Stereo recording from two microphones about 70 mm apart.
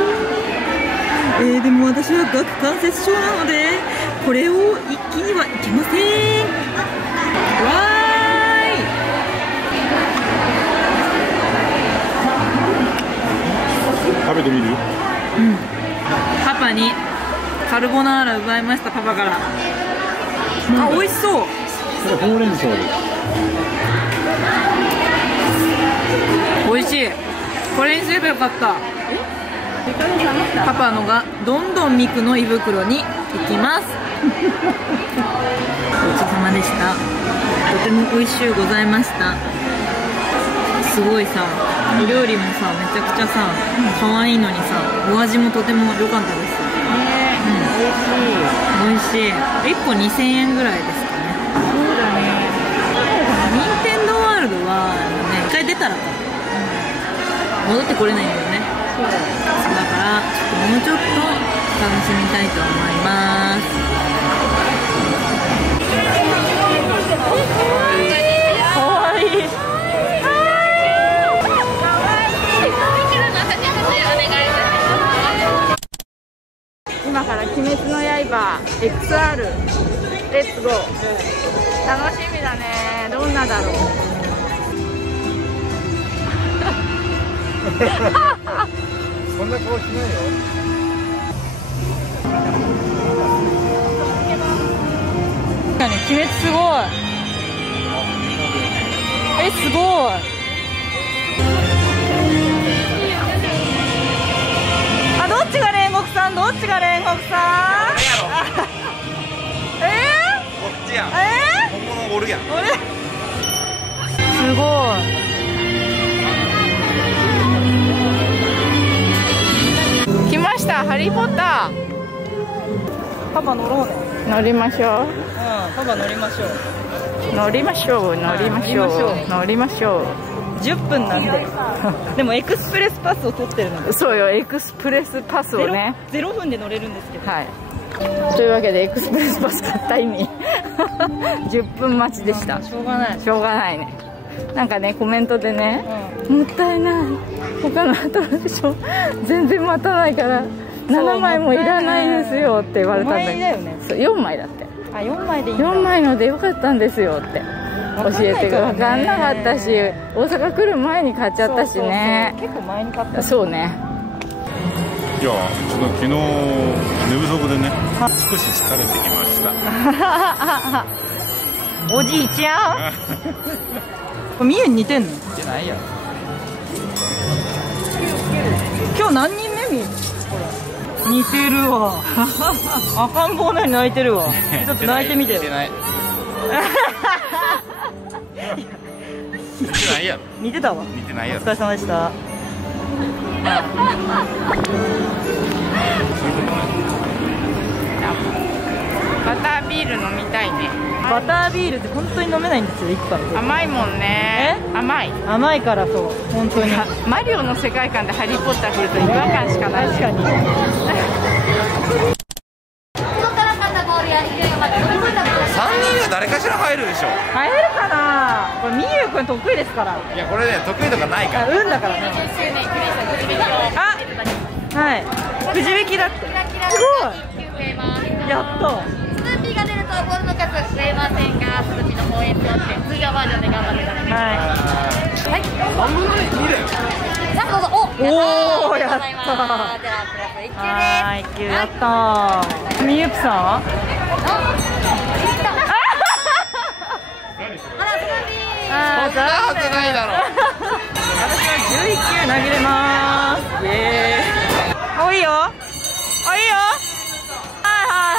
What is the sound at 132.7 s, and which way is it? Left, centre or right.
Speech, left.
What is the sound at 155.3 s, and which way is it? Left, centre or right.
Speech, left.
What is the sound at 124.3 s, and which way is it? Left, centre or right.
Speech, left.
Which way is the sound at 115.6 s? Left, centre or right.
Right.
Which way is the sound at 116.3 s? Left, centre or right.
Right.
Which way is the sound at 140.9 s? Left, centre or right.
Left.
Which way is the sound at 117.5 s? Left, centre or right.
Right.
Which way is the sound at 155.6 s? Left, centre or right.
Left.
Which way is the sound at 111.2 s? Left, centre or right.
Centre.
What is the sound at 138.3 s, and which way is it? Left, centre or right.
A woman's voice, left.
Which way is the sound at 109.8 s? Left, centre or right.
Centre.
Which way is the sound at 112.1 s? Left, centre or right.
Centre.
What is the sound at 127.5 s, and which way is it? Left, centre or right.
Speech, left.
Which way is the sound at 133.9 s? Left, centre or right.
Left.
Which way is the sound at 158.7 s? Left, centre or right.
Left.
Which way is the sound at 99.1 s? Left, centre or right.
Centre.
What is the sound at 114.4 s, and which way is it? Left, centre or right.
Speech, centre.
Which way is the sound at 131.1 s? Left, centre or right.
Right.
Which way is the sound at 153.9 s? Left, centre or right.
Left.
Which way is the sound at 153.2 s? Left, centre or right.
Centre.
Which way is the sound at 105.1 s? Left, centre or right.
Centre.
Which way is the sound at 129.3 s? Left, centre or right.
Left.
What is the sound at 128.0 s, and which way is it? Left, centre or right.
Speech, left.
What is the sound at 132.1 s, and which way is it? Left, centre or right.
Speech, centre.